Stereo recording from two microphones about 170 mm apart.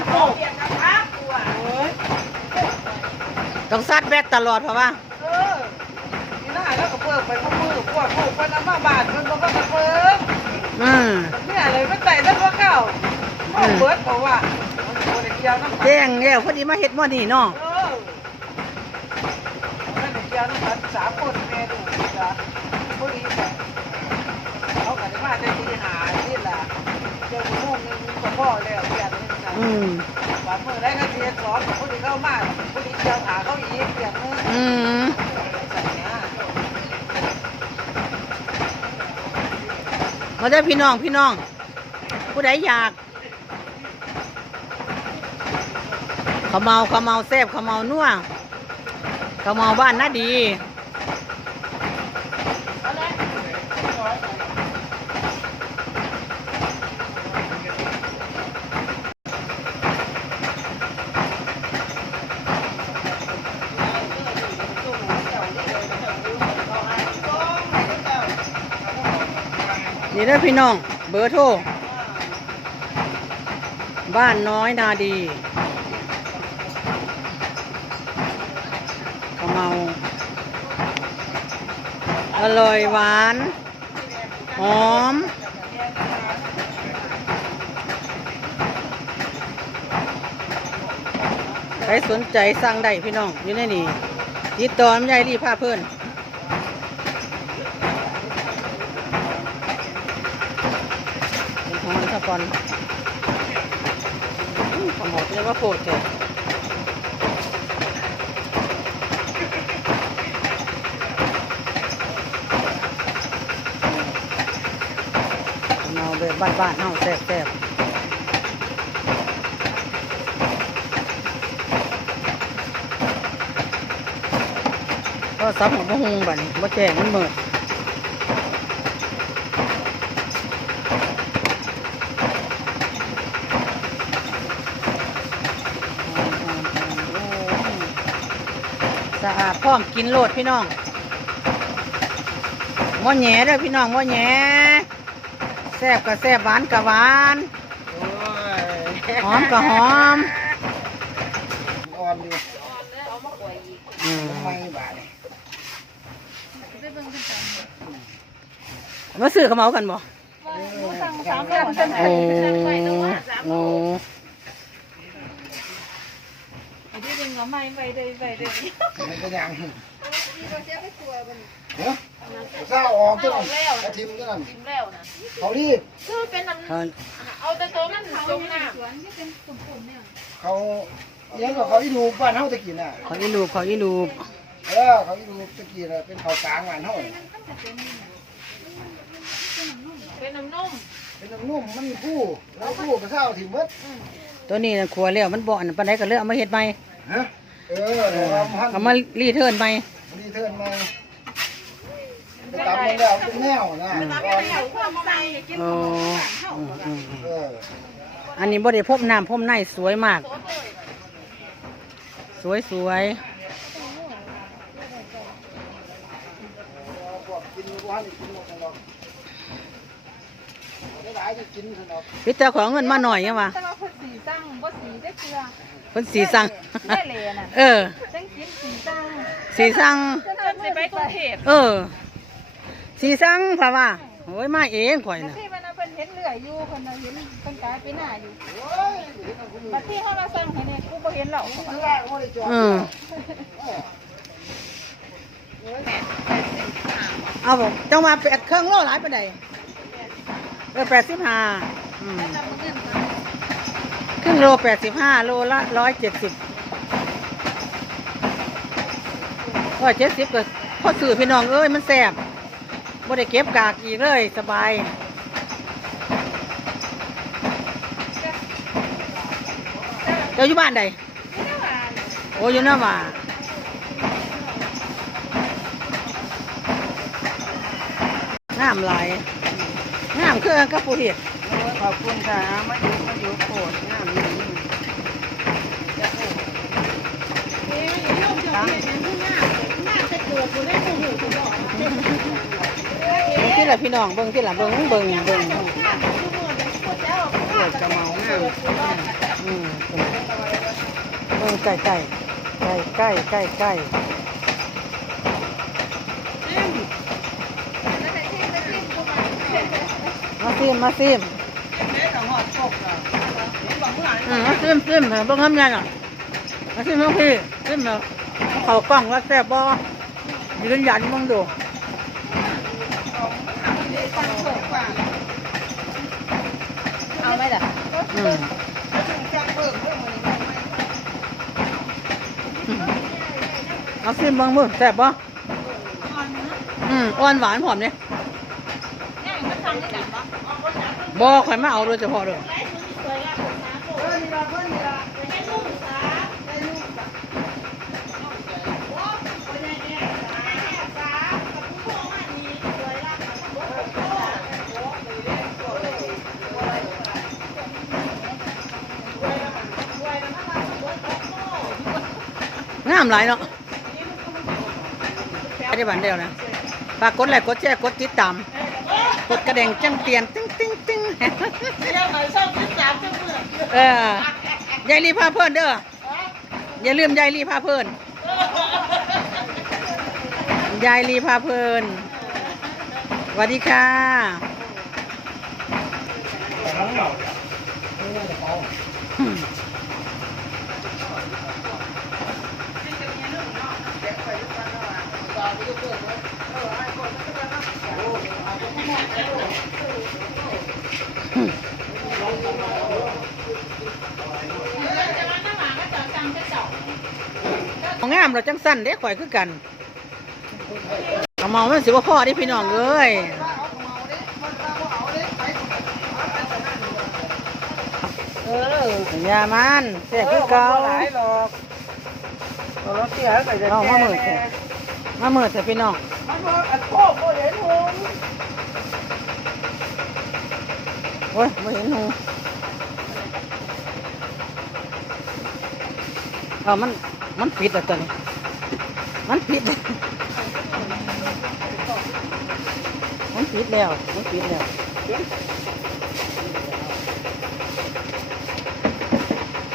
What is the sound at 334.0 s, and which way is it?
Speech, 15° right (ahead or behind).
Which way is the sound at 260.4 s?
5° right (ahead or behind).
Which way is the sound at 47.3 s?
Centre (ahead or behind).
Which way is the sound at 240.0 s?
30° right (ahead or behind).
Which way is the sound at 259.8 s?
5° right (ahead or behind).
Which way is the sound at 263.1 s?
5° right (ahead or behind).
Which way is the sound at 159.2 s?
10° right (ahead or behind).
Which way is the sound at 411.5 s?
Centre (ahead or behind).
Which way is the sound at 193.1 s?
15° right (ahead or behind).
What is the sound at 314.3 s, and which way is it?
Speech, 5° right (ahead or behind).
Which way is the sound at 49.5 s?
Centre (ahead or behind).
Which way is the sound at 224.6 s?
30° right (ahead or behind).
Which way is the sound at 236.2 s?
20° right (ahead or behind).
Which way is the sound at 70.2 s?
Centre (ahead or behind).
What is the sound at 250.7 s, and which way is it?
Speech, 10° right (ahead or behind).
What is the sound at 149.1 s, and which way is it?
Speech, 10° right (ahead or behind).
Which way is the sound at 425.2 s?
10° right (ahead or behind).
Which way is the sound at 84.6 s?
Centre (ahead or behind).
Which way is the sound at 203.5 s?
25° right (ahead or behind).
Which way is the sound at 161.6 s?
Centre (ahead or behind).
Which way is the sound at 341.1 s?
5° right (ahead or behind).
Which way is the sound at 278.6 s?
Centre (ahead or behind).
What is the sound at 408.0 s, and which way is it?
A woman's voice, 5° right (ahead or behind).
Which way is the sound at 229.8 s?
5° right (ahead or behind).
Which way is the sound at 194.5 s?
5° right (ahead or behind).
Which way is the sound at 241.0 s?
15° right (ahead or behind).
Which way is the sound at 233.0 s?
10° right (ahead or behind).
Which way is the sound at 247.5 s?
15° right (ahead or behind).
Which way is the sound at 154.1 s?
Centre (ahead or behind).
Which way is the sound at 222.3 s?
5° right (ahead or behind).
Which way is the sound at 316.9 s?
5° right (ahead or behind).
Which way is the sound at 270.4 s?
5° left (ahead or behind).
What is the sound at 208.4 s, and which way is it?
Speech, 10° right (ahead or behind).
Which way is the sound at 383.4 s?
5° right (ahead or behind).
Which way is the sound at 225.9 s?
5° right (ahead or behind).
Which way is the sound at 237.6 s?
25° right (ahead or behind).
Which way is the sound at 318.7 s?
15° right (ahead or behind).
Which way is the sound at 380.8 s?
5° right (ahead or behind).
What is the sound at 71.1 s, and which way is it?
Speech, centre (ahead or behind).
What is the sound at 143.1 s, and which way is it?
Speech, 5° right (ahead or behind).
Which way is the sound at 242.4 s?
5° right (ahead or behind).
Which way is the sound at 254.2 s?
5° right (ahead or behind).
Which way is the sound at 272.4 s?
Centre (ahead or behind).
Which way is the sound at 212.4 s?
5° right (ahead or behind).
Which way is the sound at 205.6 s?
Centre (ahead or behind).